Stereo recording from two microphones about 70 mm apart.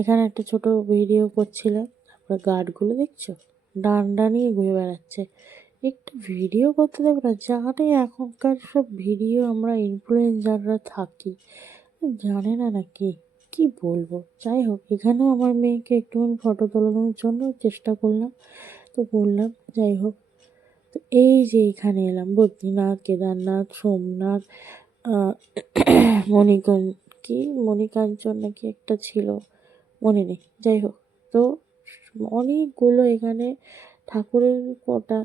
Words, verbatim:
এখানে একটা ছোট ভিডিও করছিলাম, তারপরে গার্ডগুলো দেখছো ডান্ডা নিয়ে ঘুরে বেড়াচ্ছে। একটু ভিডিও করতে দেবো না, জানে এখনকার সব ভিডিও আমরা ইনফ্লুয়েন্সাররা থাকি, জানে না নাকি কি বলবো। যাই হোক, এখানেও আমার মেয়েকে একটুখানি ফটো তোলানোর জন্য চেষ্টা করলাম, তো বললাম। যাই হোক, তো এই যে এখানে এলাম বদ্রীনাথ, কেদারনাথ, সোমনাথ, মণিকঞ্জ কি মণিকাঞ্চন নাকি একটা ছিল, মনে নেই। যাই হোক, তো অনেকগুলো এখানে ঠাকুরের কটা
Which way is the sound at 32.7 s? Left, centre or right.
Right.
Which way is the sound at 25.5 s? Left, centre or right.
Centre.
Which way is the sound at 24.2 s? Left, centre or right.
Right.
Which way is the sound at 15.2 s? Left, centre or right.
Right.